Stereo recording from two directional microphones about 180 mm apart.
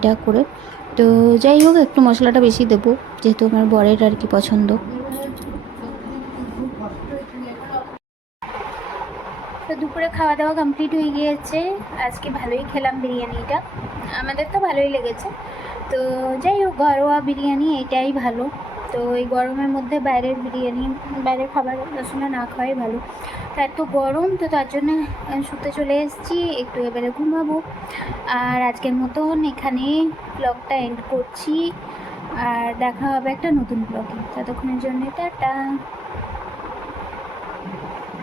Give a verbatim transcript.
ঠিকঠাক করে। তো যাই হোক, একটু মশলাটা বেশি দেবো যেহেতু আমার বরের আর কি পছন্দ। তো দুপুরে খাওয়া দাওয়া কমপ্লিট হয়ে গিয়েছে। আজকে ভালোই খেলাম বিরিয়ানিটা, আমাদের তো ভালোই লেগেছে। তো যাই হোক, ঘরোয়া বিরিয়ানি এটাই ভালো। তো এই গরমের মধ্যে বাইরের বিরিয়ানি বাইরের খাবার আসলে না খাওয়াই ভালো। তা এত গরম, তো তার জন্য শুতে চলে এসেছি, একটু এবারে ঘুমাবো। আর আজকের মতন এখানে ব্লগটা এন্ড করছি, আর দেখা হবে একটা নতুন ব্লগে। ততক্ষণের জন্য টাটা।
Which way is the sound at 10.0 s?
5° left (ahead or behind).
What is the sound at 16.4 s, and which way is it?
Speech, 5° left (ahead or behind).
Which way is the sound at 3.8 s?
40° right (ahead or behind).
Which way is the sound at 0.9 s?
40° right (ahead or behind).